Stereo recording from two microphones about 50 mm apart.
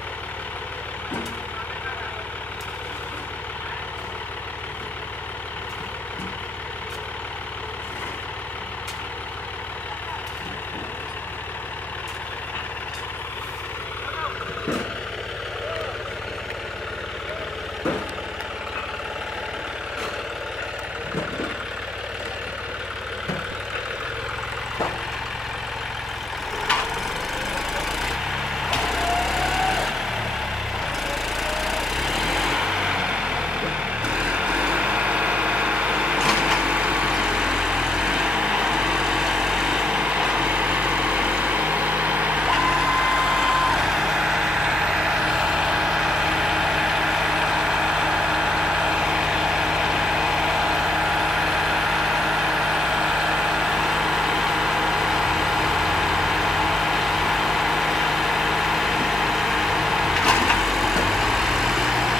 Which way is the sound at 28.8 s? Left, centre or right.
Centre.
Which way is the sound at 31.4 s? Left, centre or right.
Centre.